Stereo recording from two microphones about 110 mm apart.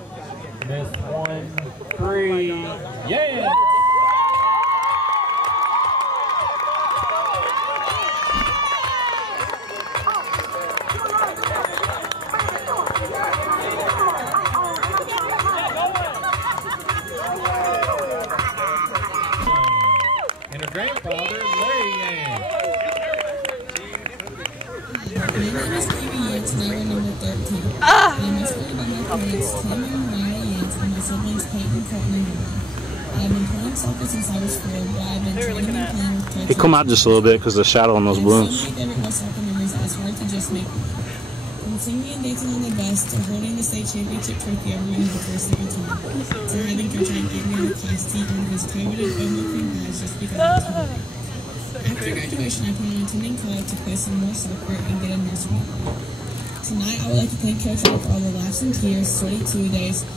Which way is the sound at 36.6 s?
45° right (ahead or behind).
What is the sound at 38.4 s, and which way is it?
A woman's voice, 5° left (ahead or behind).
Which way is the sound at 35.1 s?
5° left (ahead or behind).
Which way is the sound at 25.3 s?
Centre (ahead or behind).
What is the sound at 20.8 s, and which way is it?
Speech, 60° right (ahead or behind).